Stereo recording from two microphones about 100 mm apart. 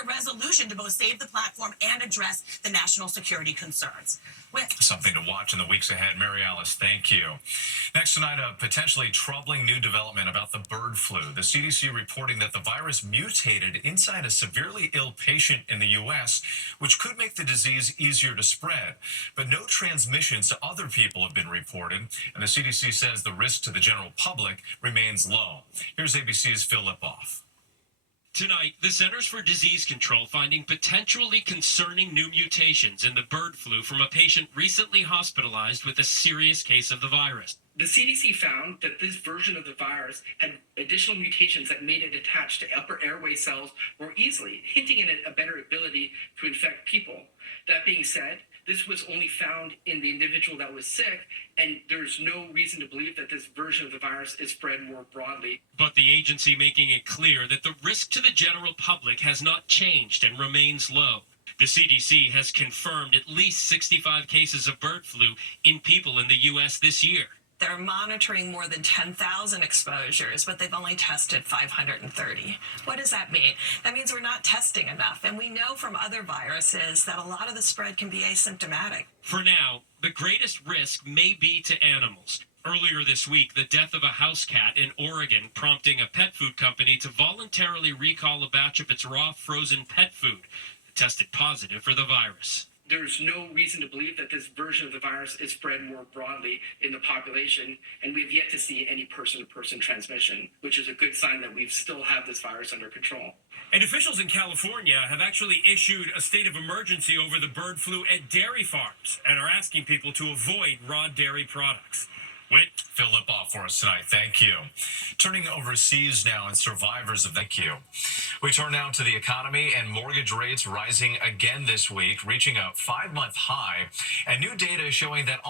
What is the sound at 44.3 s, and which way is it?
Speech, 35° right (ahead or behind).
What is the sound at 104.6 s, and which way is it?
Speech, 35° right (ahead or behind).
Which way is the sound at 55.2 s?
30° right (ahead or behind).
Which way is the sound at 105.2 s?
25° right (ahead or behind).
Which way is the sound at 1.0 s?
30° right (ahead or behind).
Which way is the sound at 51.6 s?
30° right (ahead or behind).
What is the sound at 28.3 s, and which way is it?
Speech, 30° right (ahead or behind).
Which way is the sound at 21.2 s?
35° right (ahead or behind).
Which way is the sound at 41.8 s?
30° right (ahead or behind).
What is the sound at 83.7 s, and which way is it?
Speech, 35° right (ahead or behind).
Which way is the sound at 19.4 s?
35° right (ahead or behind).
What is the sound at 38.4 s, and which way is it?
Speech, 35° right (ahead or behind).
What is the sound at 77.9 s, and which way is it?
Speech, 30° right (ahead or behind).